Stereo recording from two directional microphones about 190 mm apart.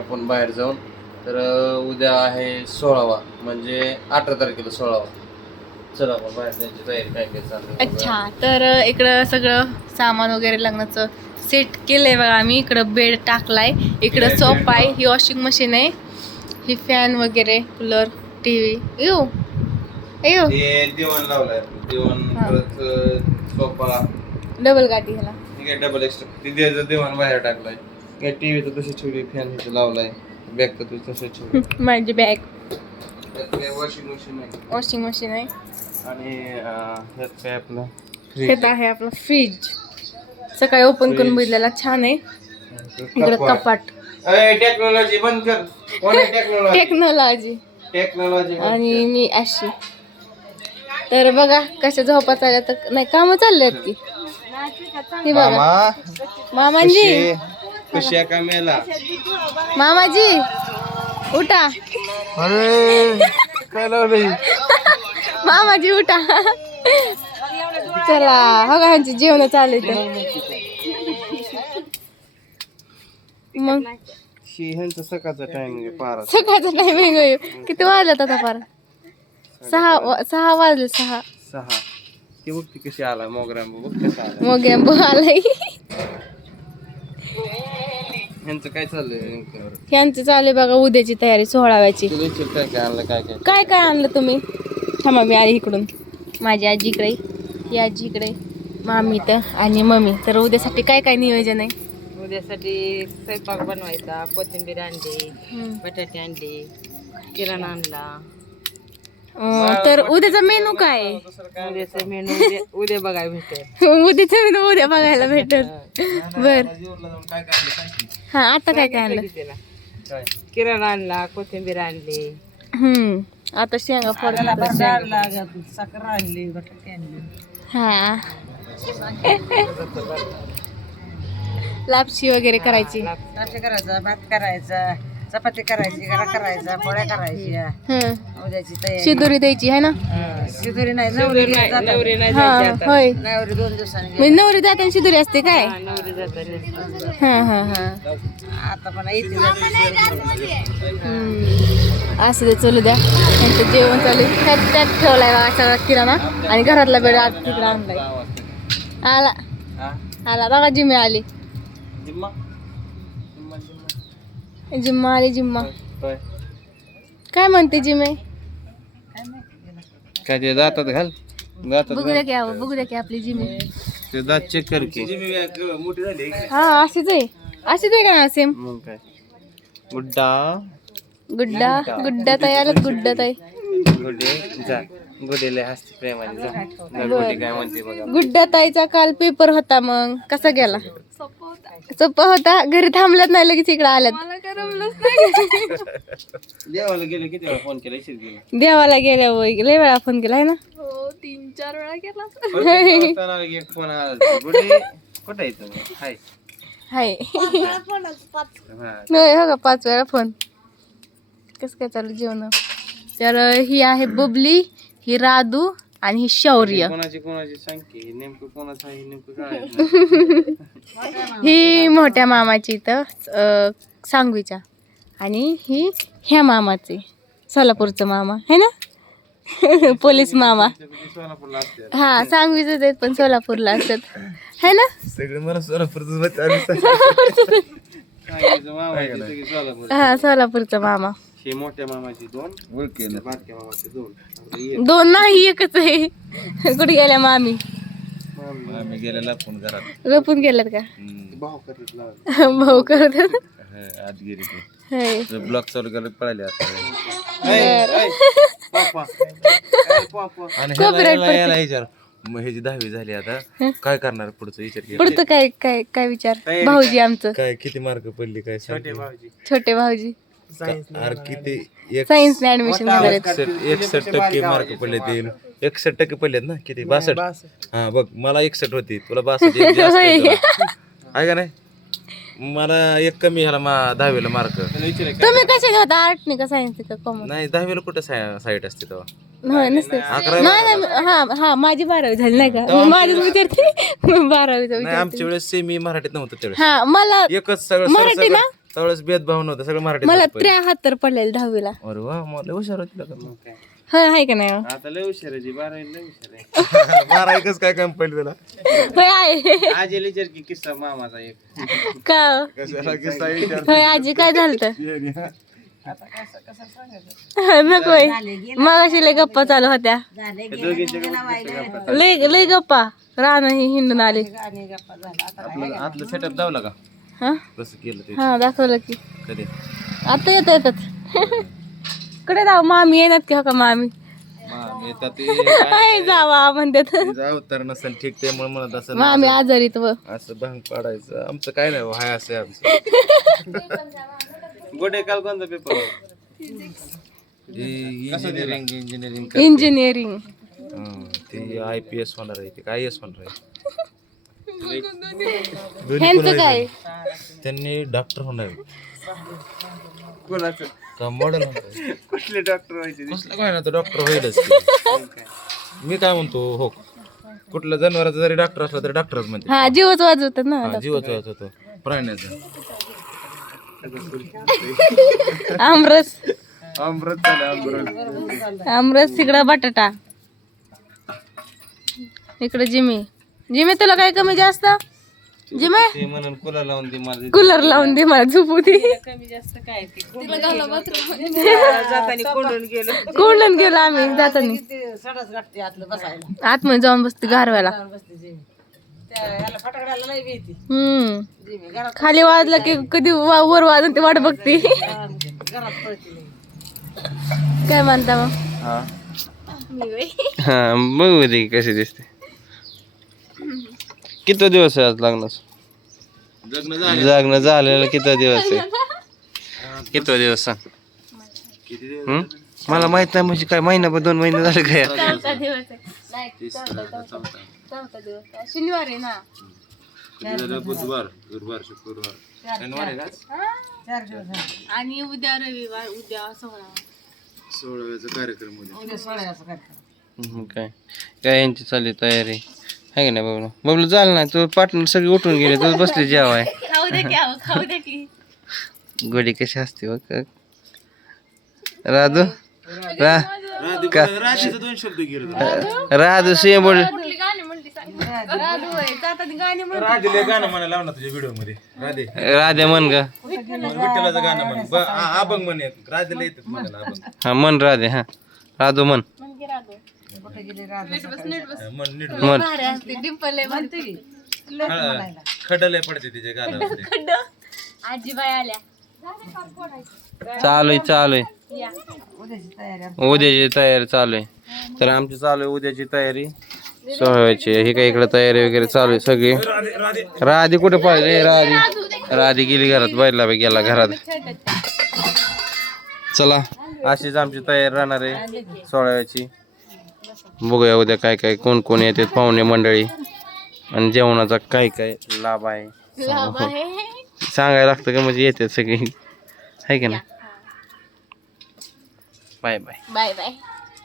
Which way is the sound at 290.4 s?
25° left (ahead or behind).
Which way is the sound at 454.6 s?
45° left (ahead or behind).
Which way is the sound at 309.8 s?
40° right (ahead or behind).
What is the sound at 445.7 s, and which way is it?
Speech, 15° left (ahead or behind).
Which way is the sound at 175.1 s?
55° right (ahead or behind).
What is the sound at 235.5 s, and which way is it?
Speech, 20° left (ahead or behind).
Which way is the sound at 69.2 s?
30° left (ahead or behind).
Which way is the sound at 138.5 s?
15° left (ahead or behind).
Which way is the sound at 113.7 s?
45° left (ahead or behind).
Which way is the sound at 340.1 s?
10° left (ahead or behind).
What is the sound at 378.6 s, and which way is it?
A woman's voice, 20° left (ahead or behind).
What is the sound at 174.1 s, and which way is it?
Speech, 70° left (ahead or behind).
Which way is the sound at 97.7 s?
20° left (ahead or behind).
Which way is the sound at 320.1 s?
50° left (ahead or behind).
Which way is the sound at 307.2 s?
10° left (ahead or behind).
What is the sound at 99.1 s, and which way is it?
Speech, 35° left (ahead or behind).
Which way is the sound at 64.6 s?
20° left (ahead or behind).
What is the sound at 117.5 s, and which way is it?
Speech, 50° right (ahead or behind).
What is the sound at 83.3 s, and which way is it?
Speech, 50° right (ahead or behind).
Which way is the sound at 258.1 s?
10° left (ahead or behind).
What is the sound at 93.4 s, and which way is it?
A woman's voice, 25° left (ahead or behind).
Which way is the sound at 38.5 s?
45° left (ahead or behind).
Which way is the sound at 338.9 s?
20° right (ahead or behind).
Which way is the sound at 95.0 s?
35° left (ahead or behind).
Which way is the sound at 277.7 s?
60° left (ahead or behind).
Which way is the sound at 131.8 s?
25° left (ahead or behind).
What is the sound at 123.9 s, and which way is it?
Speech, 15° right (ahead or behind).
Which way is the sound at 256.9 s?
40° right (ahead or behind).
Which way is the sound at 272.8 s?
20° left (ahead or behind).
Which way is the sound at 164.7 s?
20° left (ahead or behind).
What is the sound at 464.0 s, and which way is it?
A man's voice, 25° left (ahead or behind).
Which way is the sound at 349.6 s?
5° right (ahead or behind).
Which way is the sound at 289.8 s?
50° left (ahead or behind).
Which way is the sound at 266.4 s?
15° left (ahead or behind).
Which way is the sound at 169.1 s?
35° right (ahead or behind).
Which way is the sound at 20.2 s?
10° left (ahead or behind).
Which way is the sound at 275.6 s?
10° left (ahead or behind).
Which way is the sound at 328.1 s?
15° right (ahead or behind).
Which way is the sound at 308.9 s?
25° left (ahead or behind).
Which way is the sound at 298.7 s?
20° left (ahead or behind).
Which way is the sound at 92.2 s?
25° right (ahead or behind).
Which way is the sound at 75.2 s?
5° left (ahead or behind).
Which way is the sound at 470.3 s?
20° right (ahead or behind).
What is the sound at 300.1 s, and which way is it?
A woman's voice, 50° left (ahead or behind).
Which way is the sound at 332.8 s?
25° left (ahead or behind).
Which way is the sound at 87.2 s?
25° left (ahead or behind).